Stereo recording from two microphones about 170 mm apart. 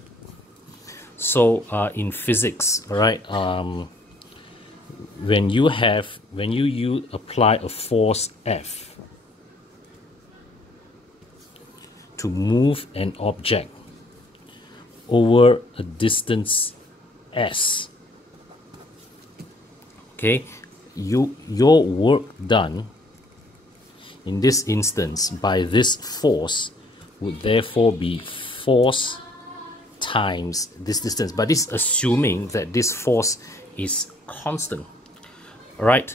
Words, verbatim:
So uh, in physics, right, um, when you have when you you apply a force F to move an object over a distance S, okay, you your work done in this instance by this force would therefore be force times this distance, but this is assuming that this force is constant. All right,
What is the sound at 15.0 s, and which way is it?
Speech, 30° left (ahead or behind).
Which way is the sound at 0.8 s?
15° left (ahead or behind).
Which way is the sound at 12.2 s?
25° left (ahead or behind).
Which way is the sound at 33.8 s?
5° left (ahead or behind).